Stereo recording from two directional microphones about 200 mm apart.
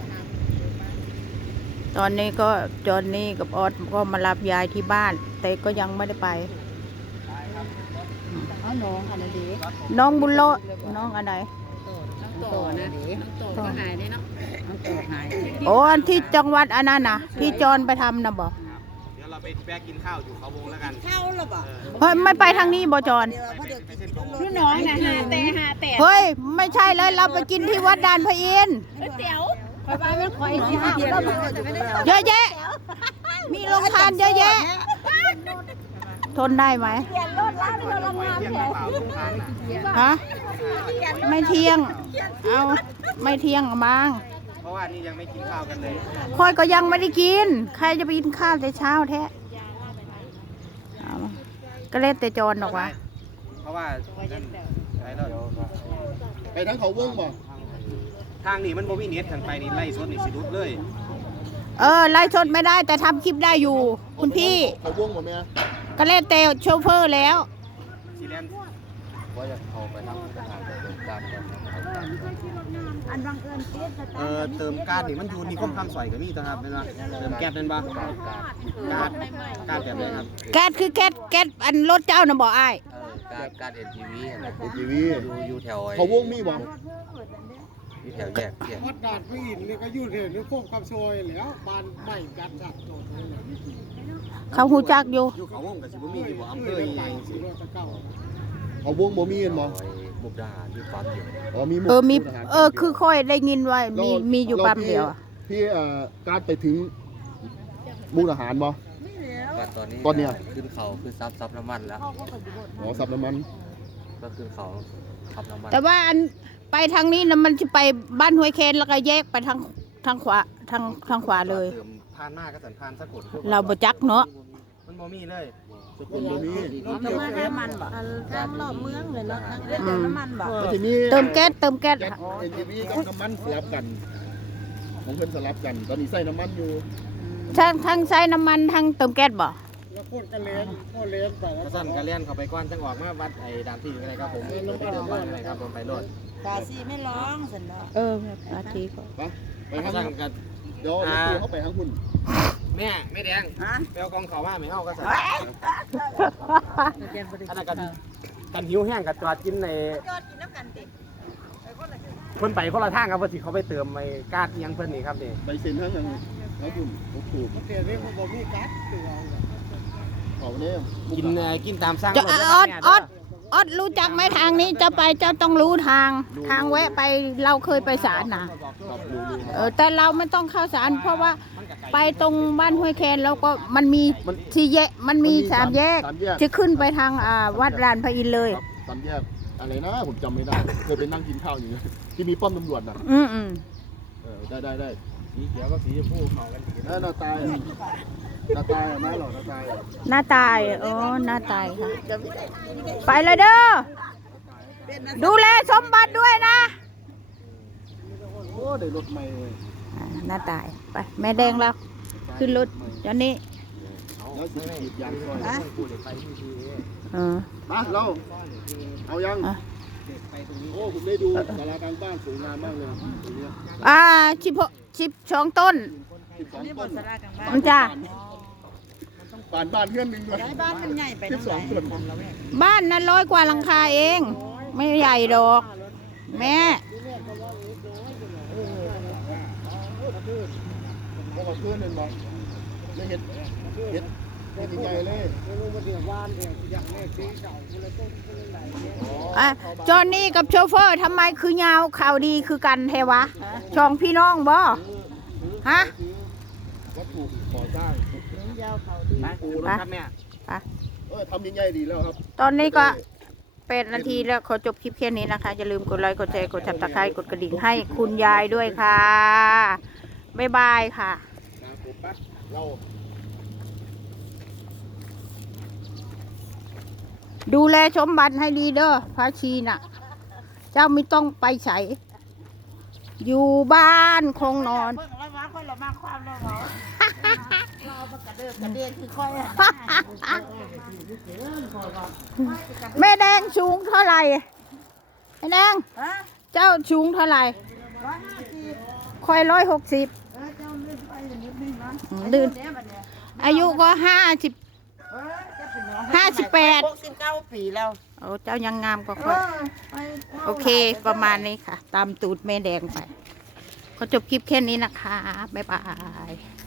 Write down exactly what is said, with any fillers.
ตอนนี้ก็จอนนี่กับออสก็มารับยายที่บ้านแต่ก็ยังไม่ได้ไปน้องอะไรดีน้องบุญโลน้องอะไรน้องโตนะน้องโตก็หายได้เนาะน้องโตหายโอ้ที่จังหวัดอันนั้นนะที่จอนไปทำนะบอกเดี๋ยวเราไปแวะกินข้าวอยู่เขาวงแล้วกันข้าวหรอบอกเฮ้ยไม่ไปทางนี้บ่จอนพี่น้องนะหาแต่หาแต่เฮ้ยไม่ใช่เลยเราไปกินที่วัดดานพระอินทร์เตี๋ยวคอยไปไม่คอยที่ห้าเยอะแยะมีโรงทานเยอะแยะทนได้ไหมเปลี่ยนรถล้างเรือโรงงานฮะไม่เที่ยงเอาไม่เที่ยงมั้งเพราะว่านี่ยังไม่กินข้าวกันเลยคอยก็ยังไม่ได้กินใครจะไปกินข้าวแต่เช้าแท้ก็เล่นแต่จอนหรอกวะเพราะว่าไปทั้งเขาวงบ่ทางนี้มันโมบิเน็ตทางไปนี่ไล่สดนี่สิรุดเลยเออไล่สดไม่ได้แต่ทำคลิปได้อยู่คุณพี่เขาวงหมดไหมก็เล่นแต่โชเฟอร์แล้วสีแดงว่าจะเอาไปทำการอันบังเอิญเออเติมก๊าซนี่มันอยู่นี่ข้อมข้ามสอยกับนี่นะครับเห็นไหมเติมแก๊สนั่นบ้างก๊าซก๊าซแบบไหนครับแก๊สคือแก๊สแก๊สอันรถเจ้าน่ะบอกไอ้ก๊าซก๊าซเอ็นทีวีเอ็นทีวีอยู่อยู่แถวเขาวงมีบ่อยู่แถวแยกแยกวัดด่านพระอินทร์นี่ก็อยู่แถวนี้พวกคำซอยแล้วบ้านใหม่กันจัดโจทย์เขาหูจักอยู่อยู่เขาวงกับสิบมีอยู่บ่อำเภอใหญ่เขาวงบ่มีเห็นบ่มุกดาหารมีปั๊มเดียวอ๋อมีเออมีเออคือค่อยได้ยินว่ามีมีอยู่ปั๊มเดียวพี่เอ่อการไปถึงมุกดาหารบ่ตอนนี้ตอนนี้ขึ้นเขาคือซับซับน้ำมันแล้วอ๋อซับน้ำมันก็ขึ้นเขาซับน้ำมันแต่ว่าอันไปทางนี้นะมันจะไปบ้านห้วยเคนแล้วก็แยกไปทางทางขวาทางทางขวาเลยผ่านหน้าก็สันผ่านสะกดเราบ่จักเนาะมันบ่มีเลยสะกดบ่มีเติมน้ำมันบ่ทางรอบเมืองเลยเนาะเติมน้ำมันบ่เติมแก๊สเติมแก๊สเอ็นจีบีกับน้ำมันสลับกันของเพิ่นสลับกันตอนนี้ใส่น้ำมันอยู่ทางทางใส่น้ำมันทางเติมแก๊สบ่แล้วโคตรกระเลียนโคตรเลียนไปแล้วสั่นกระเลียนเข้าไปก่อนจังออกมาวัดไอ้ด่านที่อะไรครับผมไปเติมบ้านอะไรครับผมไปรถปาซีไม่ร้องสันเนาะเออปาซีก็ไปทางกันเดี๋ยวเราเข้าไปทางคุณแม่แม่แดงไปเอากองเขามาไม่เอาก็สั่นขนาดกันกันหิวแห้งกับจอดกินในจอดกินน้ำกันติ เพิ่นไปคนละทางครับเพิ่นสิเขาไปเติมไอ้ก๊าซยังเพิ่นนี่ครับนี่ไปเซ็นทางยังแล้วคุณโอ้โหเดี๋ยวนี้ผมบอกมีก๊าซตัวเอาเนี่ยกินกินตามสร้างจะออดออดออดรู้จักไหมทางนี้จะไปเจ้าต้องรู้ทางทางแวะไปเราเคยไปศาลนะเออแต่เราไม่ต้องเข้าศาลเพราะว่าไปตรงบ้านห้วยแคนแล้วก็มันมีที่แยกมันมีสามแยกจะขึ้นไปทางวัดลานพระอินทร์เลยสามแยกอะไรนะผมจำไม่ได้เคยไปนั่งกินข้าวอยู่ที่มีป้อมตำรวจน่ะอืมอืมเออได้ได้ได้สีเขียวกับสีชมพูเข้ากันดีนะหน้าตายหน้าตายหน้าหล่อหน้าตายหน้าตายอ๋อหน้าตายค่ะไปเลยเด้อดูแลสมบัติด้วยนะโอ้ได้รถใหม่หน้าตายไปแม่แดงแล้วขึ้นรถจอนนี้มาเราเอายังโอ้ผมได้ดูศาลากลางบ้านสวยงามมากเลยอ่าชิบชิบสองต้นมันจ้าบ้านบ้านเพื่อนหนึ่งเลยบ้านมันใหญ่ไปสิบสองต้นบ้านนั้นร้อยกว่าหลังคาเองไม่ใหญ่ดอกแม่พวกเพื่อนหนึ่งบอกเลยเห็ดเห็ดเห็ดใหญ่เลยอ่ะจอนนี่กับโชเฟอร์ทำไมคือยาวข่าวดีคือกันเทวะช่องพี่น้องบ่ฮะวัตถุก่อสร้างยาวข่าวดีปูนะครับแม่เออทำยังไงดีแล้วครับตอนนี้ก็เป็นนาทีแล้วขอจบคลิปแค่นี้นะคะอย่าลืมกดไลค์กดแชร์กดซับสไครบ์กดกระดิ่งให้คุณยายด้วยค่ะบ๊ายบายค่ะดูแลสมบัติให้ดีเด้อพระชีน่ะเจ้าไม่ต้องไปใส่อยู่บ้านคงนอนแม่แดงสูงเท่าไหร่แม่แดงเจ้าสูงเท่าไหร่คอยร้อยหกสิบดื้ออายุก็ห้าสิบห้าสิบแปดหกสิบเก้าปีแล้วโอ้เจ้ายังงามกว่าคนโอเคประมาณนี้ค่ะตามตูดแม่แดงไปก็จบคลิปแค่นี้นะคะบ๊ายบาย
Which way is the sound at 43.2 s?
30° right (ahead or behind).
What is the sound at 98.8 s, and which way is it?
Speech, 55° right (ahead or behind).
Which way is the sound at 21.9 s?
15° right (ahead or behind).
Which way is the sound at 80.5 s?
30° right (ahead or behind).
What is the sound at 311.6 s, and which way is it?
Speech, 25° right (ahead or behind).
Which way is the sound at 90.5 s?
50° left (ahead or behind).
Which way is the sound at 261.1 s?
40° left (ahead or behind).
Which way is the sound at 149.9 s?
30° left (ahead or behind).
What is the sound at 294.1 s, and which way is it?
A child's voice, 15° left (ahead or behind).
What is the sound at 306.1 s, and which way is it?
A woman's voice, 35° right (ahead or behind).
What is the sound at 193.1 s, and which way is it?
Speech, 10° left (ahead or behind).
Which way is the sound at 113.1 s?
55° right (ahead or behind).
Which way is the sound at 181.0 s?
25° left (ahead or behind).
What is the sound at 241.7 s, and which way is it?
Speech, 50° right (ahead or behind).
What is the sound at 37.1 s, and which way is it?
Speech, 20° left (ahead or behind).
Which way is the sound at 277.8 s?
10° left (ahead or behind).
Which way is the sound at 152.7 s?
25° left (ahead or behind).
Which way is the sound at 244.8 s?
45° right (ahead or behind).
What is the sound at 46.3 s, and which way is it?
Speech, 10° right (ahead or behind).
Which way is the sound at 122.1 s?
20° left (ahead or behind).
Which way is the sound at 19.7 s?
Centre (ahead or behind).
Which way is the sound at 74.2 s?
20° left (ahead or behind).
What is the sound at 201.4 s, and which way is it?
Speech, 25° right (ahead or behind).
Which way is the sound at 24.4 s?
40° left (ahead or behind).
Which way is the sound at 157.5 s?
20° right (ahead or behind).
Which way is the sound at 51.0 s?
30° left (ahead or behind).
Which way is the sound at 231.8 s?
55° right (ahead or behind).